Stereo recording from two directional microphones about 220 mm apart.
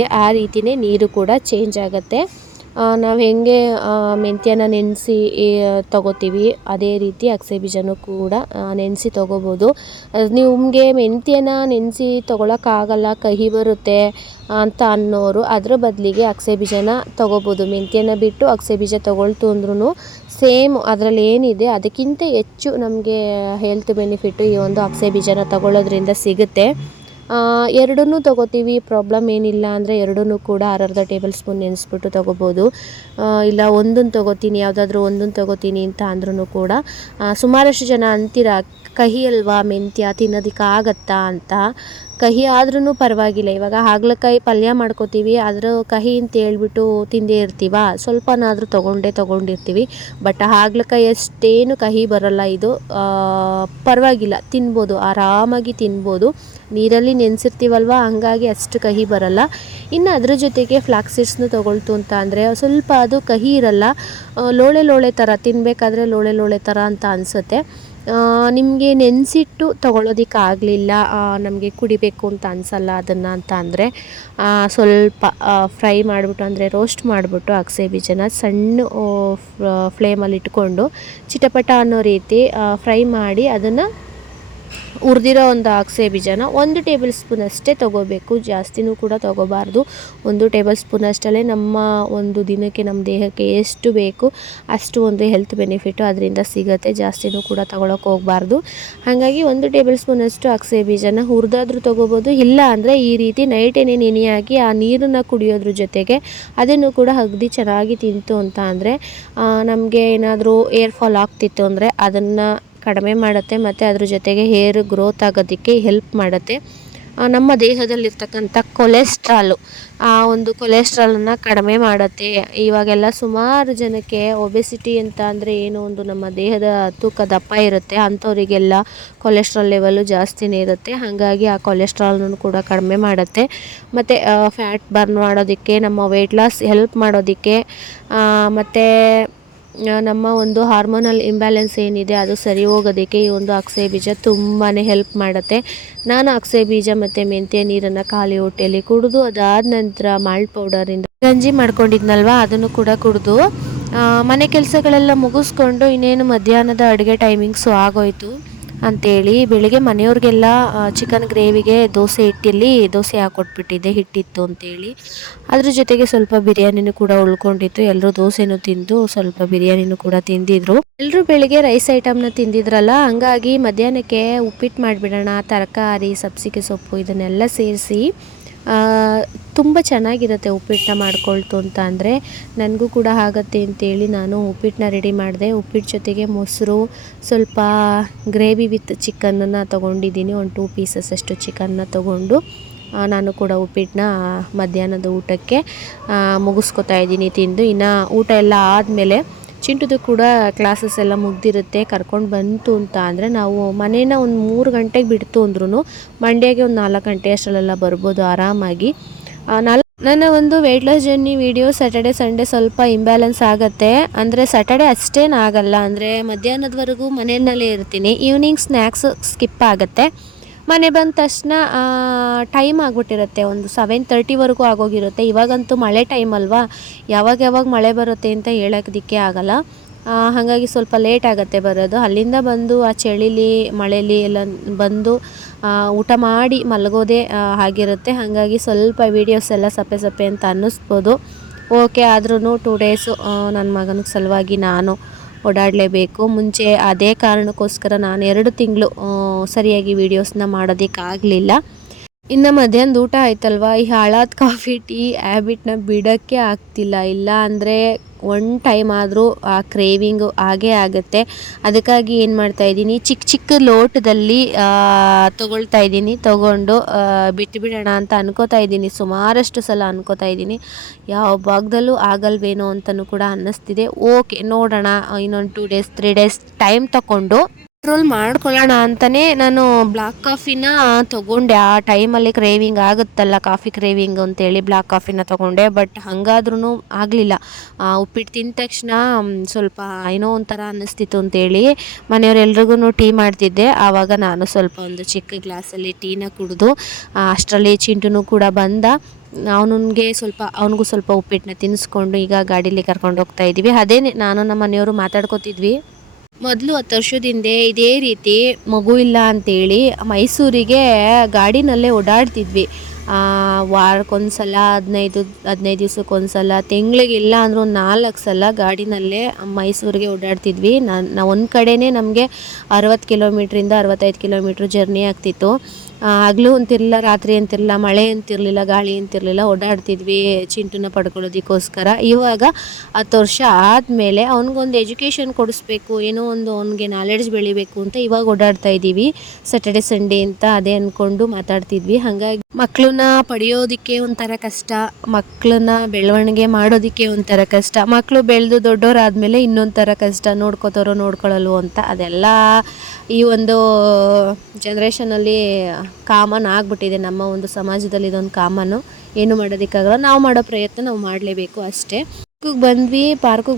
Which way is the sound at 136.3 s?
40° right (ahead or behind).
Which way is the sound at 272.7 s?
35° right (ahead or behind).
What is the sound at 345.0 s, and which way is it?
Speech, 40° right (ahead or behind).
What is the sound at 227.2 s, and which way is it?
Speech, 35° right (ahead or behind).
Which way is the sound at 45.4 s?
30° right (ahead or behind).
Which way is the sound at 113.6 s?
35° right (ahead or behind).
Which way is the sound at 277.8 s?
Centre (ahead or behind).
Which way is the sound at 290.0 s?
40° right (ahead or behind).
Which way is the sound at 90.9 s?
35° right (ahead or behind).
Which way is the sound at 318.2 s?
35° right (ahead or behind).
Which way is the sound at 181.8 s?
40° right (ahead or behind).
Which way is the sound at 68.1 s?
35° right (ahead or behind).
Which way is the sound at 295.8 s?
45° right (ahead or behind).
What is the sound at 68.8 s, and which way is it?
A woman's voice, 35° right (ahead or behind).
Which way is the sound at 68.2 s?
35° right (ahead or behind).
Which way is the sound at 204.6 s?
35° right (ahead or behind).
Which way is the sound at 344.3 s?
Centre (ahead or behind).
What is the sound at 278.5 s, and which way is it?
A woman's voice, 45° right (ahead or behind).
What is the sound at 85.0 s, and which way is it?
A woman's voice, 35° right (ahead or behind).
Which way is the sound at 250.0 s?
35° right (ahead or behind).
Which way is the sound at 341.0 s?
30° right (ahead or behind).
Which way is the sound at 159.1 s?
50° right (ahead or behind).